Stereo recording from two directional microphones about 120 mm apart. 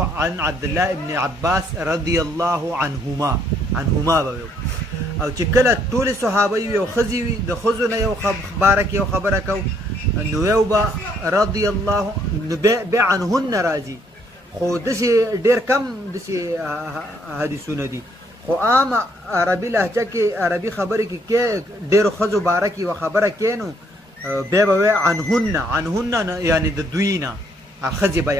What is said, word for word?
عن عبد الله بن عباس رضي الله عنهما عنهما به او چې کله ټول صحابه یو خزي وي د خزونه یو خبره کې یو خبره کو نو یو با رضی الله به عنهن راضي خو دسي ډیر کم دسي حدیثونه دي خو عام عربي لهجه کې عربي خبره کې ډیر خزو بارکی و خبره کینو به به عنهن عنهن یعنی د دوینا خزي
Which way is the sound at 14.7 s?
25° right (ahead or behind).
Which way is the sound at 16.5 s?
10° right (ahead or behind).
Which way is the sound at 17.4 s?
25° right (ahead or behind).